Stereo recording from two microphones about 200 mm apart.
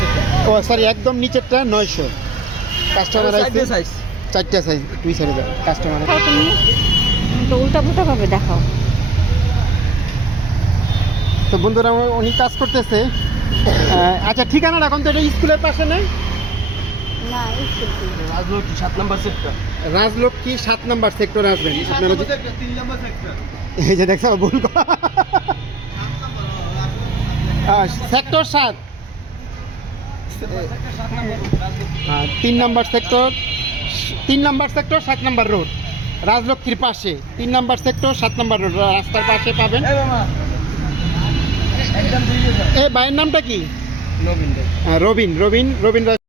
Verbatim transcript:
ও sorry একদম নিচেরটা নয়শো। কাস্টমার আছে সাইজ চারটা সাইজ দুই সাইজ কাস্টমার তুমি তো উল্টা পুল্টা ভাবে দেখাও। তো বন্ধুরা উনি কাজ করতেছে। আচ্ছা ঠিকানাটা এখন তো এটা স্কুলের পাশে নেই না রাজলক্ষ্মী সাত নম্বর সেক্টর রাজলক্ষ্মী সাত নম্বর সেক্টরে আসবেন আপনারা তিন নম্বর সেক্টর এই যে দেখছো ভুল সেক্টর সাত হ্যাঁ তিন নম্বর সেক্টর তিন নম্বর সেক্টর সাত নম্বর রোড রাজলক্ষ্মীর পাশে তিন নম্বর সেক্টর সাত নম্বর রোড রাস্তার পাশে পাবেন। এই ভাইয়ের নামটা কি? রবিন রবিন রবিন রবিন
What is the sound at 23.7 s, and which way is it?
Speech, 40° right (ahead or behind).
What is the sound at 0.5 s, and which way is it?
Speech, 35° right (ahead or behind).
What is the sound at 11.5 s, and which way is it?
Speech, 35° right (ahead or behind).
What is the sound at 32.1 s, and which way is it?
Speech, 35° right (ahead or behind).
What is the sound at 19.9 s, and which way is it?
Speech, 55° right (ahead or behind).